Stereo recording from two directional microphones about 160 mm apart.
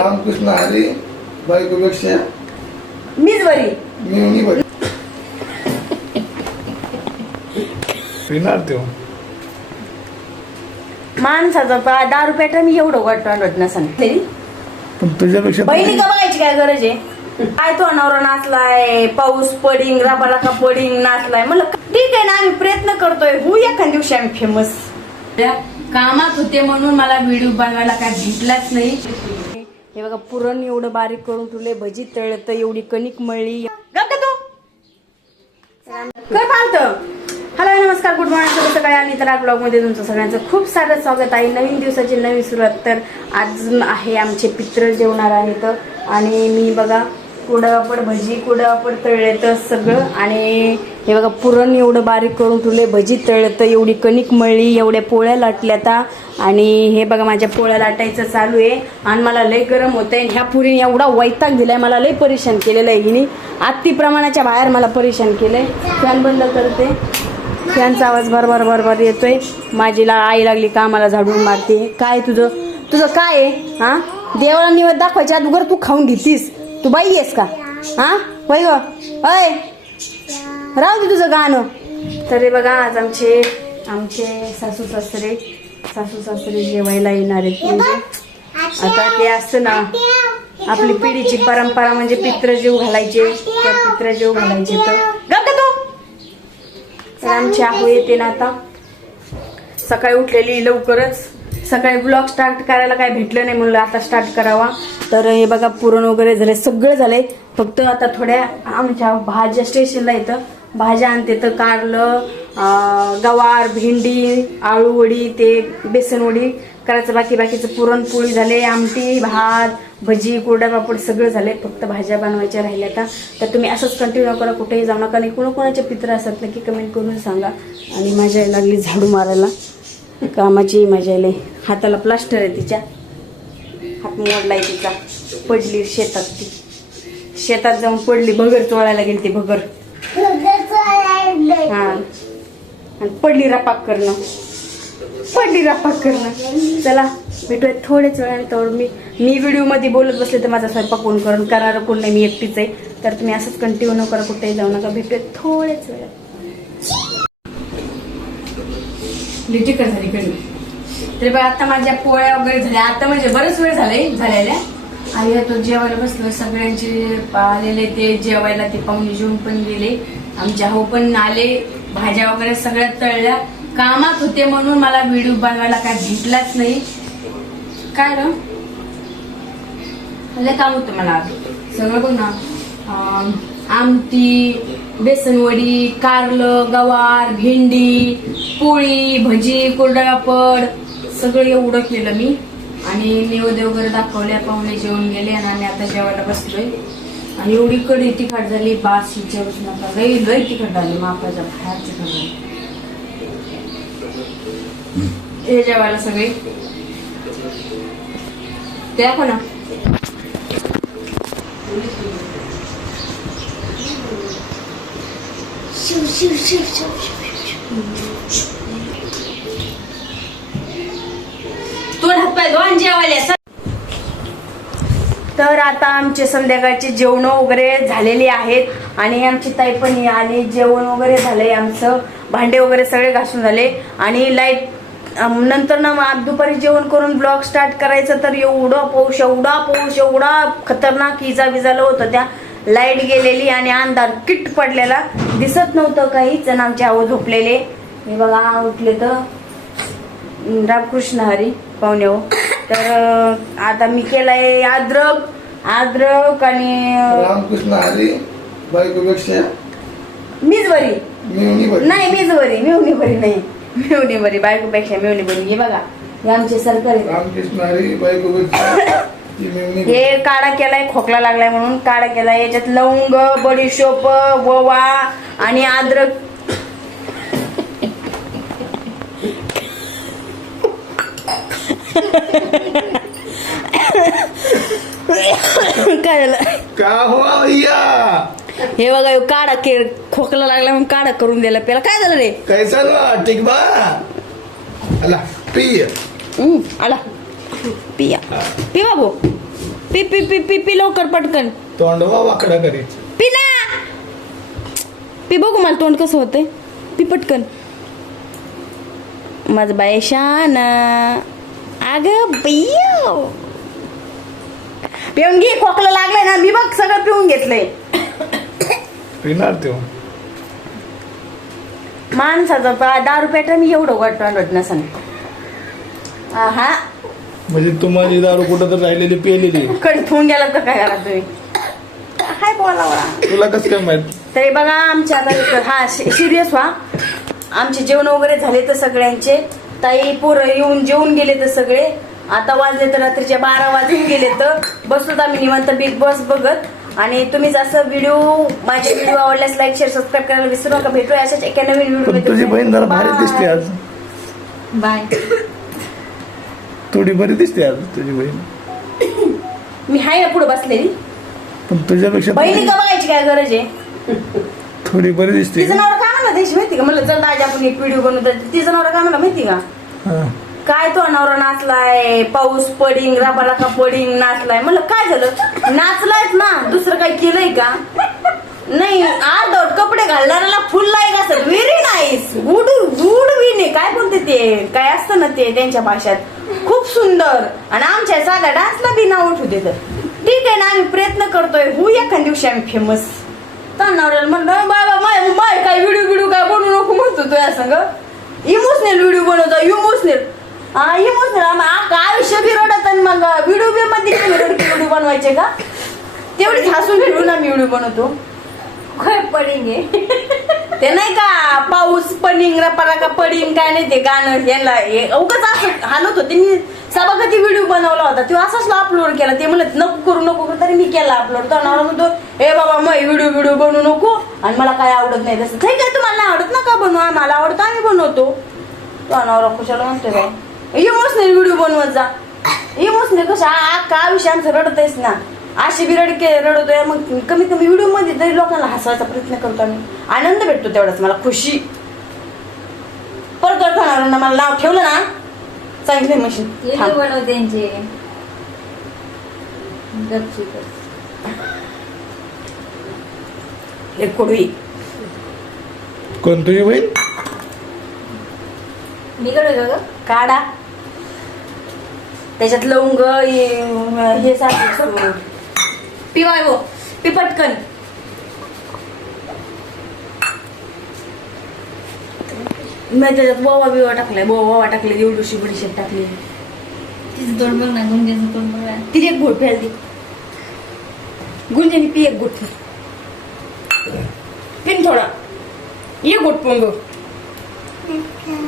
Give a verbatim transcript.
रामकृष्ण हरी बायकोपेक्षा मीच बरी. मी बरी पिणार तो माणसाचा दारू पेटा मी एवढं वाटत नसन तरी पण तुझ्यापेक्षा बहिणी का बघायची काय गरज आहे. काय तो नवरा नाचलाय पाऊस पडिंग राबाला का पडिंग नाचलाय मला ठीक आहे ना आम्ही प्रयत्न करतोय होऊ एखाद्या दिवशी आम्ही फेमस. कामात होते म्हणून मला व्हिडिओ बनवायला काय भेटलाच नाही. हे बघा पुरण एवढं बारीक करून तुले भजी तळत एवढी कणिक मळली गप्प तू काय पाहत. हॅलो नमस्कार गुड मॉर्निंग शुभ सकाळी आणि तर ब्लॉग मध्ये तुमचं सगळ्यांचं खूप सारं स्वागत आहे. नवीन दिवसाची नवीन सुरुवात. तर आज आहे आमचे पित्र जेवणार आहेत आणि मी बघा कुडापापड भजी कुडापापड तळले तर सगळं आणि हे बघा पुरण एवढं बारीक करून तुले भजी तळत एवढी कणिक मळली एवढ्या पोळ्या लाटल्याता आणि हे बघा माझ्या पोळ्या लाटायचं चालू आहे आणि मला लय गरम होत आहे. ह्या पुरीने एवढा वैताग दिलाय मला लय परेशान केलेलं आहे. हिने अति प्रमाणाच्या बाहेर मला परेशान केलंय. फॅन बंद करते फॅनचा आवाज बरबर बरबर येतोय. माझीला आई लागली का मला झाडून मारते. काय तुझं तुझं काय आहे हा देवाला निवेद दाखवायच्या अगोदर तू खाऊन घेतीस. तू बाई आहेस का हा होय ग अय राहू दे तुझं गाणं. तर बघा आज आमचे आमचे सासू सासरे सासू सासरे जेवायला येणार आहेत. म्हणजे आता ते असतं ना आपली पिढीची परंपरा म्हणजे पित्र जीव घालायचे तर पित्र जीव घालायचे तर गप का तू. तर आमची आहू येते ना आता सकाळी उठलेली लवकरच. सकाळी ब्लॉग स्टार्ट करायला काय भेटलं नाही म्हणलं आता स्टार्ट करावा. तर हे बघा पुरण वगैरे झाले सगळं झालंय. फक्त आता थोड्या आमच्या भाज्या स्टेशनला येतं भाज्या आणते तर कारलं गवार भेंडी आळू वडी ते बेसन वडी करायचं बाकी बाकीचं पुरणपोळी झाले आमटी भात भजी कोरडा पापड सगळं झाले. फक्त भाज्या बनवायच्या राहिल्या आता. तर तुम्ही असंच कंटिन्यू करा कुठेही जाऊ नका. नाही कोणाकोणाचे पित्र असतात नक्की कमेंट करून सांगा. आणि माझ्या लागली झाडू मारायला कामाची माझ्या हाताला प्लास्टर आहे तिच्या हात मोडलाय तिचा पडली शेतात ती शेतात जाऊन पडली भगर चोळायला गेली ती भगर हा आणि पडली रपाक करणं पडली रपाक करणं. चला भेटूया थोड्याच वेळाने. तर मी मी व्हिडिओ मध्ये बोलत बसले तर माझा स्वयंपाक कोण करून करणार कोण नाही मी एकटीच आहे. तर तुम्ही असंच कंटिन्यू न करा कुठेही जाऊ नका. भेटूया थोड्याच वेळात. लिटी कर झाली कधी तरी बघा आता माझ्या पोळ्या वगैरे झाल्या आता म्हणजे बरेच वेळ झाले झालेल्या आणि आता जेवायला बसलो सगळ्यांचे आलेले ते जेवायला ते पाहुणे जेवून पण गेले. आमच्या हो पण आले भाज्या वगैरे सगळ्या तळल्या. कामात होते म्हणून मला व्हिडिओ बनवायला काय भेटलाच नाही. काय र लय काम होतं मला सगळं बघ ना आमटी बेसनवडी कारलं गवार भेंडी पोळी भजी कोरडा पापड सगळं एवढं केलं मी. आणि नैवेद्य वगैरे दाखवल्या पाहुणे जेवण गेले आणि आम्ही आता जेवायला बसलोय. आणि एवढी कडी तिखट झाली बास हिच्या नका लई लई तिखट झाली मापाच्या बाहेर तिखट झाली. हे जेवायला सगळे ते आपण ना शिव शिव शिव शिव तोंड हातपाय दोन जेवायला. तर आता आमचे संध्याकाळचे जेवण वगैरे झालेली आहेत आणि आमची ताई पण आली. जेवण वगैरे झालंय आमचं भांडे वगैरे सगळे घासून झाले आणि लाईट नंतर ना दुपारी जेवण करून ब्लॉग स्टार्ट करायचं तर एवढा पाऊस एवढा पाऊस एवढा खतरनाक इजा विजाला होतं. त्या लाईट गेलेली आणि अंधार किट पडलेला दिसत नव्हतं काहीच. आणि आमचे आऊ झोपलेले हे बघा उठले तर रामकृष्ण हरी पाहुणे हो. तर आता मी केलाय अद्रक अद्रक आणि रामकृष्ण हरी बायकोपेक्षा मीच बरी नाही मीच बरी मिळवणी बरी नाही मिळवणी बरी बायकोपेक्षा मिळवणी बरी. हे बघा हे आमचे सरकारी रामकृष्ण हरी बायकोपेक्षा हे काढा केलाय खोकला लागलाय म्हणून काढा केलाय. याच्यात लवंग बडीशोप ओवा आणि अद्रक काय हे बघा काढा के खोकला लागला म्हणून काढा करून दिला पेला. काय झालं रे काय झालं ठीक बा आला पी आला पिया पी बाबू P P P P P लवकर पटकन तोंड वाकडा करीत पी ना पी बघू मला तोंड कसं होतंय पी पटकन. माझं बाय शाना अगं बिया पिऊन घे खोकला लागलाय ना मी बघ सगळं पिऊन घेतलंय. पिणार तो माणसाचा दारू पेटा मी एवढं वाटत नसन. हा म्हणजे तुम्हाला दारू कुठं तर राहिलेली पेलेली कधी ठेवून गेला तर काय करा तुम्ही काय बोलावा तुला कसं काय माहित. तरी बघा आमच्या आता हा सिरियस व्हा. आमचे जेवण वगैरे झाले तर सगळ्यांचे ताई पोरं येऊन जेवून गेले तर सगळे. आता वाजले तर रात्रीच्या बारा वाजून गेले तर बसतो आम्ही निवांत बिग बॉस बघत. आणि तुम्हीच असं व्हिडिओ माझे व्हिडिओ आवडल्यास लाईक शेअर सबस्क्राईब करायला विसरू नका. भेटूया अशाच एका नवीन व्हिडिओ. तुझी बहीण जरा भारी दिसते आज. बाय थोडी बरी दिसते आज तुझी बहीण. मी हाय पुढे बसलेली पण तुझ्यापेक्षा बहिणी का बघायची काय गरज आहे. थोडी बरी दिसते. तिचं नाव काय म्हणलं त्याची माहिती का म्हणलं चल दाजी आपण एक व्हिडिओ बनवतो. तिचं नाव काय म्हणलं माहिती का काय तो नवरा नाचलाय पाऊस पडिंग राबाला का पडिंग नाचलाय. म्हणलं काय झालं नाचलायच ना दुसरं काही केलंय का नाही. आठ कपडे घालणाऱ्याला फुल लाईक असत व्हेरी नाईस गुड गुड विने काय बोलते ते काय असतं ना ते त्यांच्या भाषेत खूप सुंदर. आणि आमच्या साध्या डान्सला बी नाव उठू देत. ठीक आहे ना आम्ही प्रयत्न करतोय होऊ एखाद दिवशी आम्ही फेमस. तर नवऱ्याला म्हणलं बाबा माय माय काय व्हिडिओ व्हिडिओ काय बनवू नको म्हणतो तो या संग इमोशनल व्हिडिओ बनवतो इमोशनल हा इमोशनल आयुष्य बी रडत आणि मग व्हिडिओ बी मध्ये व्हिडिओ बनवायचे का तेवढीच हसून फिरून आम्ही व्हिडिओ बनवतो. काय पडिंग ते नाही का पाऊस पडिंग रपारा का पडिंग काय नाही ते गाणं याला उगाच असं हालत होते. मी सभागती व्हिडिओ बनवला होता तो असाच अपलोड केला. ते म्हणत नको करू नको तरी मी केला अपलोड. तर नाव म्हणतो हे बाबा मग व्हिडिओ व्हिडिओ बनवू नको आणि मला काय आवडत नाही तसं. ठीक आहे तुम्हाला नाही आवडत ना का बनवू आम्हाला आवडतं आम्ही बनवतो. तो नावरा खुशाला म्हणतो काय इमोशनल व्हिडिओ बनवत जा. इमोशनल कसं का आयुष्य आमचं रडतच ना अशी बी रडके रडवतोय. मग कमीत कमी व्हिडिओ मध्ये तरी लोकांना हसवायचा प्रयत्न करतो आम्ही. आनंद भेटतो तेवढाच मला खुशी. परत होणार मला नाव ठेवलं ना सांगितलं मशीन बनवते एक कोडवी कोण तुझी बहीण मी कडे काढा त्याच्यात लवंग हे सारखं पिवाय गो पी पटकन. मी त्याच्यात बोवा बिवा टाकलाय बोवा टाकले एवढीशी बडीशेप टाकली. तिचं तोंड बघ ना गुंजेचं तोंड बघ तिथे एक घोट प्यायला ती गुंजेने पी एक घोट पिन थोडा ये घोट पण बघ.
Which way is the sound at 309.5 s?
55° left (ahead or behind).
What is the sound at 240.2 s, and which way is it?
A woman's voice, 5° left (ahead or behind).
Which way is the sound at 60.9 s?
10° right (ahead or behind).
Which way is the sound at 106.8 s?
25° right (ahead or behind).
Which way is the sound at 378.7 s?
5° right (ahead or behind).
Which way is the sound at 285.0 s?
40° left (ahead or behind).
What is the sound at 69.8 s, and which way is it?
A child's voice, 10° right (ahead or behind).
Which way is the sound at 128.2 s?
65° left (ahead or behind).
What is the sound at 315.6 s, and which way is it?
A woman's voice, 15° left (ahead or behind).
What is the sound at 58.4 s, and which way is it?
A woman's voice, centre (ahead or behind).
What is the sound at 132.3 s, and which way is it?
A woman's voice, 20° left (ahead or behind).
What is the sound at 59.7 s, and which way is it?
A woman's voice, 15° left (ahead or behind).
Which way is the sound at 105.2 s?
Centre (ahead or behind).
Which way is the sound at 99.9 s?
10° left (ahead or behind).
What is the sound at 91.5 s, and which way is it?
Speech, 5° left (ahead or behind).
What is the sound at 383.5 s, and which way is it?
A woman's voice, 10° right (ahead or behind).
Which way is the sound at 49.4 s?
5° right (ahead or behind).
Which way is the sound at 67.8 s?
15° right (ahead or behind).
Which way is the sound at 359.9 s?
30° right (ahead or behind).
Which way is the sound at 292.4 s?
90° right.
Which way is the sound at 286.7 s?
90° right.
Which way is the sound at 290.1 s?
65° left (ahead or behind).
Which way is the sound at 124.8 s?
10° left (ahead or behind).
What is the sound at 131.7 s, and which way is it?
A woman's voice, 35° left (ahead or behind).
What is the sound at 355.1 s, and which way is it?
Speech, 90° right.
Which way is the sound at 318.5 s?
75° right (ahead or behind).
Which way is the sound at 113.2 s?
5° left (ahead or behind).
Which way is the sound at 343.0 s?
10° right (ahead or behind).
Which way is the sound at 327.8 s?
30° left (ahead or behind).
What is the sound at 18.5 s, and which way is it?
A woman's voice, 15° right (ahead or behind).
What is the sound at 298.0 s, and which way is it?
A woman's voice, 50° left (ahead or behind).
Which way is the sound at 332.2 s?
90° right.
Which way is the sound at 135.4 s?
Centre (ahead or behind).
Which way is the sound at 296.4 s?
40° left (ahead or behind).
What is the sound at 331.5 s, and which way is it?
Cough, 80° right.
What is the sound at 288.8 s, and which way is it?
A woman's voice, 45° left (ahead or behind).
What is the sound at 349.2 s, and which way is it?
A woman's voice, 15° right (ahead or behind).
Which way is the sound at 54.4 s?
10° left (ahead or behind).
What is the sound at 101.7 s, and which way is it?
A woman's voice, centre (ahead or behind).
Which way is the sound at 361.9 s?
20° right (ahead or behind).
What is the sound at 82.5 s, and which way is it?
Speech, centre (ahead or behind).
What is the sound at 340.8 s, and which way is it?
Speech, 15° right (ahead or behind).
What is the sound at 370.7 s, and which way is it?
A woman's voice, 15° right (ahead or behind).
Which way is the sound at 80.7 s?
20° right (ahead or behind).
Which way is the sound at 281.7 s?
40° left (ahead or behind).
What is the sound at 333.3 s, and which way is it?
A woman's voice, 5° left (ahead or behind).